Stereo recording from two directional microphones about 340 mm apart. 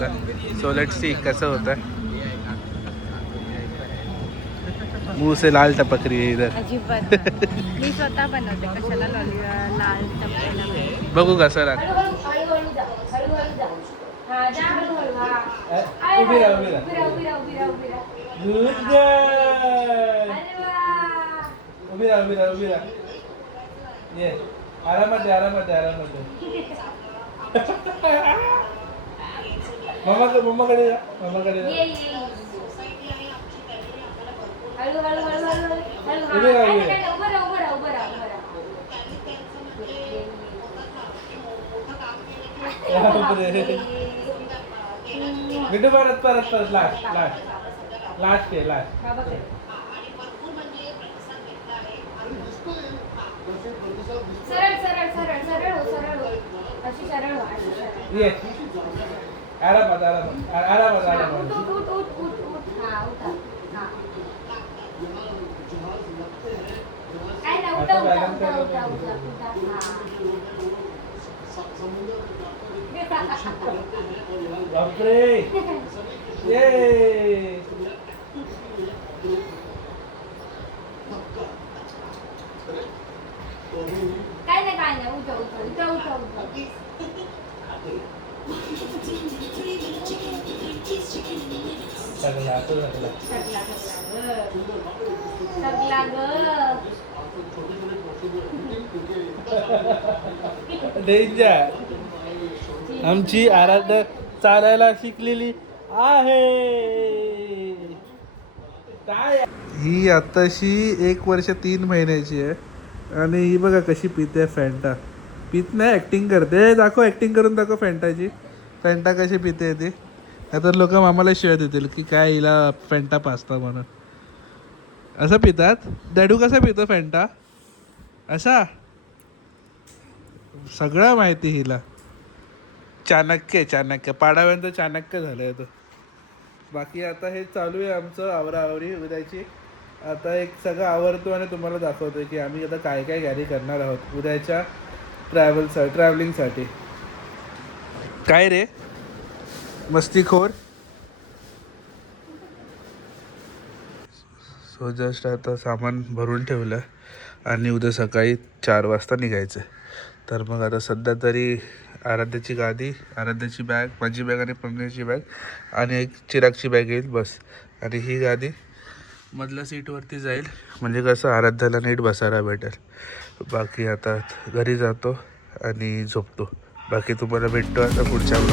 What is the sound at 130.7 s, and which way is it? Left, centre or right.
A man's voice, centre.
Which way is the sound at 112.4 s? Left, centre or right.
Centre.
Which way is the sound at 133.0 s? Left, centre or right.
Centre.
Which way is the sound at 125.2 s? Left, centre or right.
Right.